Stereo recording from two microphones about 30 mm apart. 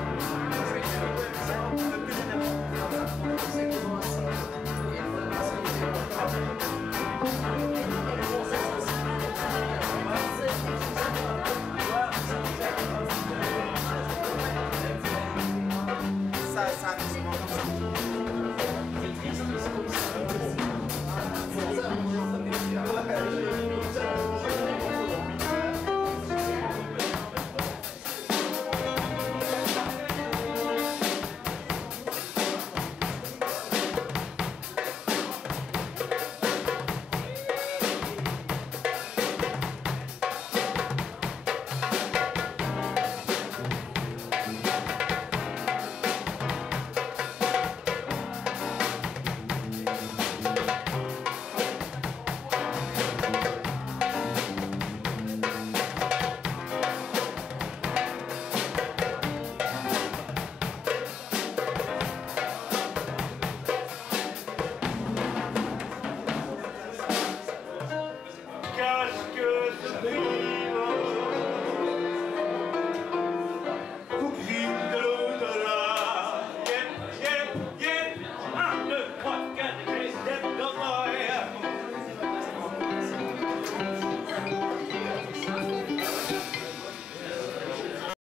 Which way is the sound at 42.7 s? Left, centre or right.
Right.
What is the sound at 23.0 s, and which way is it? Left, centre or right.
Music, centre.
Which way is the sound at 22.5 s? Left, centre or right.
Right.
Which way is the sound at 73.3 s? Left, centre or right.
Centre.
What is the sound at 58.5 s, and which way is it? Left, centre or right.
Music, right.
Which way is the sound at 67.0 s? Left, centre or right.
Right.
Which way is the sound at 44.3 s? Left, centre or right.
Right.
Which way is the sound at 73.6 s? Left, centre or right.
Right.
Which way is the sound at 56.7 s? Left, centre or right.
Right.